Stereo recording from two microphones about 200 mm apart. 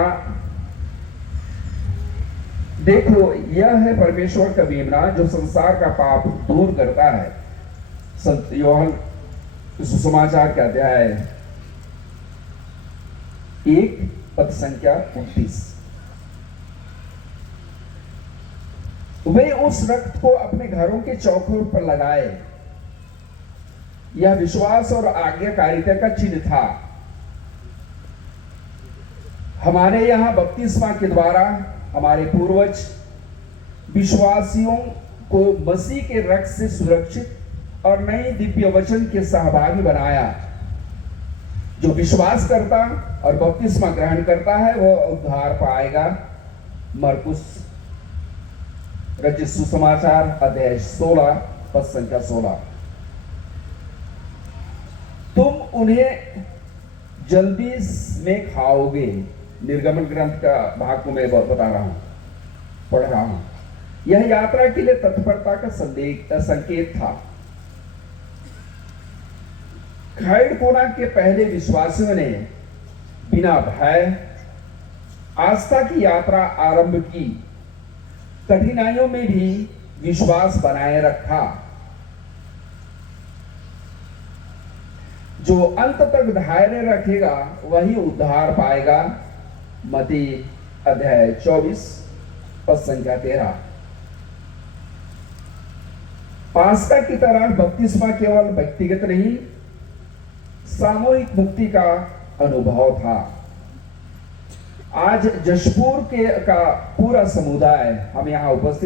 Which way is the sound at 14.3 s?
40° left (ahead or behind).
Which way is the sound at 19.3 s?
35° left (ahead or behind).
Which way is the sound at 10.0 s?
40° left (ahead or behind).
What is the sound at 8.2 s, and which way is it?
Speech, 40° left (ahead or behind).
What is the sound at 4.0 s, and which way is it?
A man's voice, 50° left (ahead or behind).